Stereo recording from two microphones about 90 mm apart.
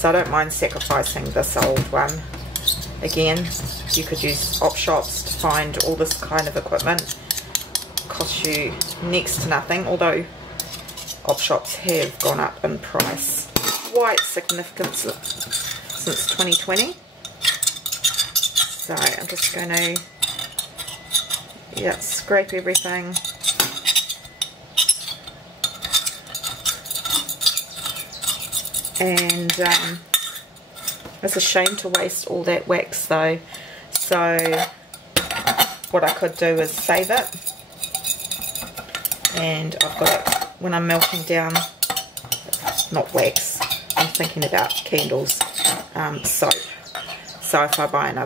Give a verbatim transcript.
So I don't mind sacrificing this old one. Again, you could use op shops to find all this kind of equipment. Costs you next to nothing, although op shops have gone up in price quite significantly since twenty twenty. So I'm just going to yeah, scrape everything. And um, it's a shame to waste all that wax though. So what I could do is save it. And I've got it when I'm melting down, not wax, I'm thinking about candles, um, soap. So if I buy another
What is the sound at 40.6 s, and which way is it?
Speech, 15° right (ahead or behind).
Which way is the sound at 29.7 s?
Centre (ahead or behind).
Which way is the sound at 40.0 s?
Centre (ahead or behind).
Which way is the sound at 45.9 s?
20° right (ahead or behind).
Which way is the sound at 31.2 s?
20° right (ahead or behind).